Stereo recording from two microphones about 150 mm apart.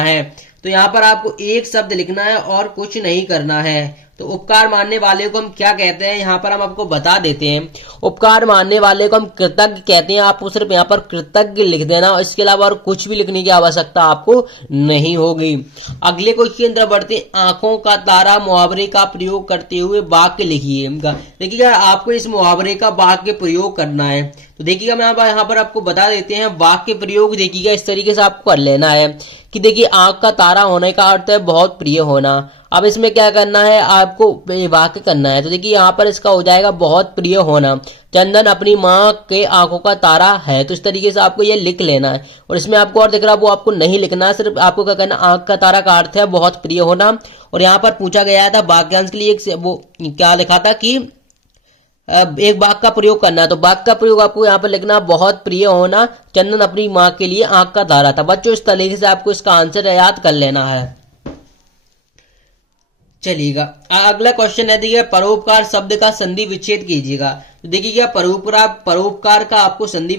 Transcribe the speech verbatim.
है। तो यहाँ पर आपको एक शब्द लिखना है और कुछ नहीं करना है। तो उपकार मानने वाले को हम क्या कहते हैं, यहाँ पर हम आपको बता देते हैं। उपकार मानने वाले को हम कृतज्ञ कहते हैं। आपको सिर्फ यहाँ पर कृतज्ञ लिख देना, इसके अलावा और कुछ भी लिखने की आवश्यकता आपको नहीं होगी। अगले क्वेश्चन की तरफ बढ़ते हैं। आंखों का तारा मुहावरे का प्रयोग करते हुए वाक्य लिखिए। देखिएगा आपको इस मुहावरे का वाक्य प्रयोग करना है। तो देखिएगा मैं यहाँ पर आपको बता देते हैं वाक्य प्रयोग। देखिएगा इस तरीके से आपको कर लेना है कि देखिए आंख का तारा होने का अर्थ है बहुत प्रिय होना। अब इसमें क्या करना है, आपको वाक्य करना है। तो देखिए यहाँ पर इसका हो जाएगा बहुत प्रिय होना। चंदन अपनी माँ के आंखों का तारा है। तो इस तरीके से आपको ये लिख लेना है। और इसमें आपको और दिख रहा है वो आपको नहीं लिखना है, सिर्फ आपको क्या करना, आंख का तारा का अर्थ है बहुत प्रिय होना। और यहाँ पर पूछा गया था वाक्यांश के लिए एक वो क्या लिखा था कि एक वाक्य का प्रयोग करना है। तो वाक्य का प्रयोग आपको यहाँ पर लिखना बहुत प्रिय होना, चंदन अपनी माँ के लिए आंख का तारा था। बच्चों इस तरीके से आपको इसका आंसर याद कर लेना है। चलिएगा अगला क्वेश्चन है, देखिए परोपकार शब्द का संधि विच्छेद कीजिएगा। तो देखिएगा परोपकार परोपकार का आपको संधि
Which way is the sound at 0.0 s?
50° left (ahead or behind).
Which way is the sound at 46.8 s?
35° left (ahead or behind).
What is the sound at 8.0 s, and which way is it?
Speech, 30° left (ahead or behind).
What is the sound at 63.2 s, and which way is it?
A man's voice, 50° left (ahead or behind).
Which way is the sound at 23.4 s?
55° left (ahead or behind).